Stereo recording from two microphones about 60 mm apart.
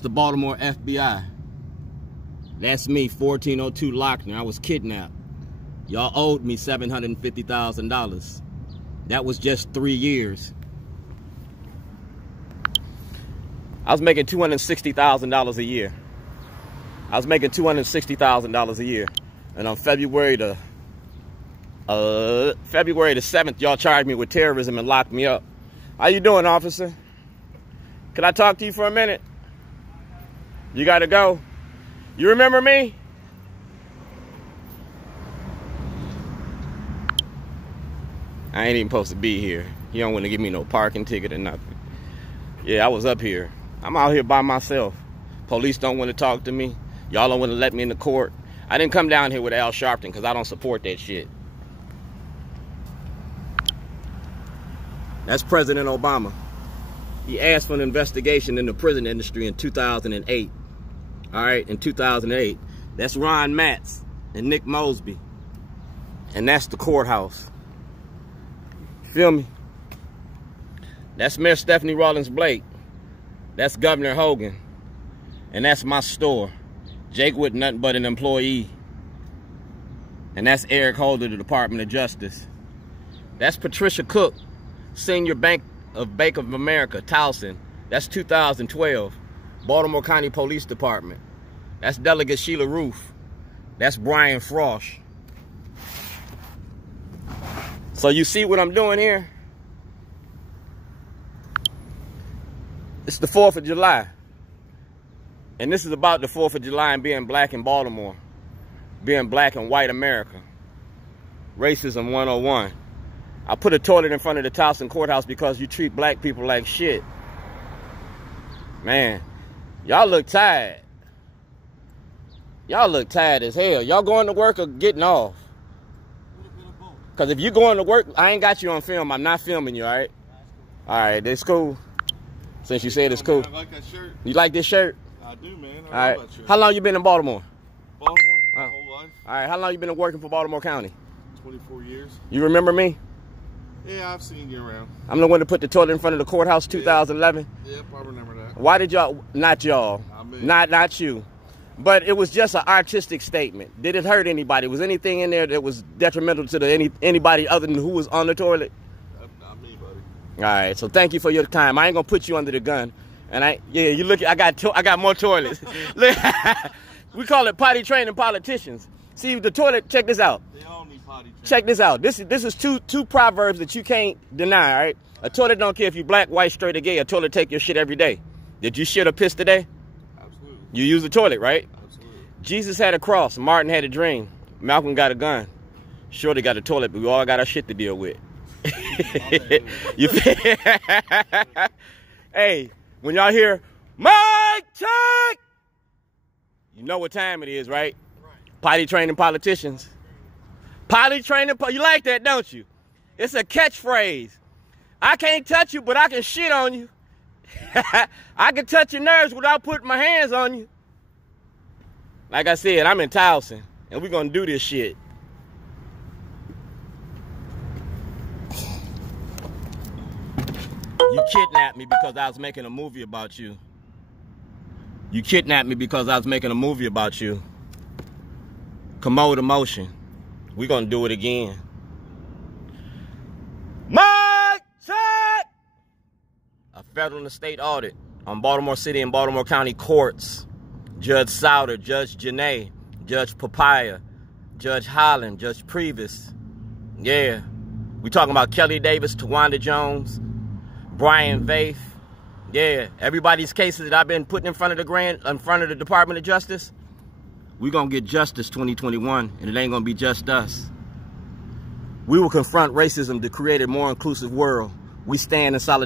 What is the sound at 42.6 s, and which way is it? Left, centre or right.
Speech, left.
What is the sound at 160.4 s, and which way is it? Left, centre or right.
Speech, left.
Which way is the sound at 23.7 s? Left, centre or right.
Left.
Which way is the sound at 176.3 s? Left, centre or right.
Left.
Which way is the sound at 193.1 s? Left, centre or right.
Left.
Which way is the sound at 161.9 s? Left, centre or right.
Left.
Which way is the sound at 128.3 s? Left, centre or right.
Left.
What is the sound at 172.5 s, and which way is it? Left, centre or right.
Speech, left.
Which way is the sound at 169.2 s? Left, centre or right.
Left.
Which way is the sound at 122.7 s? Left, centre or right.
Left.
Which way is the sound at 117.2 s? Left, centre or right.
Right.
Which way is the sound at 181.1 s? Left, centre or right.
Left.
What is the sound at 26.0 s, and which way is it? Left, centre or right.
A man's voice, left.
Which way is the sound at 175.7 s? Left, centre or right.
Left.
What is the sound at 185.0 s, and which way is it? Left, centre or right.
Speech, left.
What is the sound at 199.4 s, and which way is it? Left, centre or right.
Speech, centre.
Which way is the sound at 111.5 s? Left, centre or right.
Right.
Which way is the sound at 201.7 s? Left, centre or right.
Centre.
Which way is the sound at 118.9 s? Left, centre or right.
Left.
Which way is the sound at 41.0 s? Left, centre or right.
Centre.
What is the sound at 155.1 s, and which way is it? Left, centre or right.
Speech, left.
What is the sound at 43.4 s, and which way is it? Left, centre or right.
Speech, left.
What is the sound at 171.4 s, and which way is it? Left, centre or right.
Speech, left.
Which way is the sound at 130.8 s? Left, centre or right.
Left.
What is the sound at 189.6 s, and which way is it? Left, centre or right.
Speech, centre.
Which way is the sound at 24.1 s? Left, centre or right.
Left.